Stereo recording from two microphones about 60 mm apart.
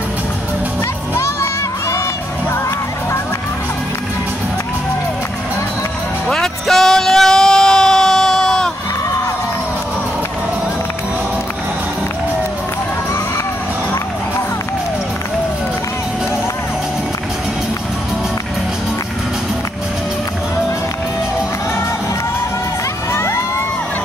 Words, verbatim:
Let's go, Leo!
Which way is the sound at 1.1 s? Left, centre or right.
Left.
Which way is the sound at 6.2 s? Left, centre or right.
Centre.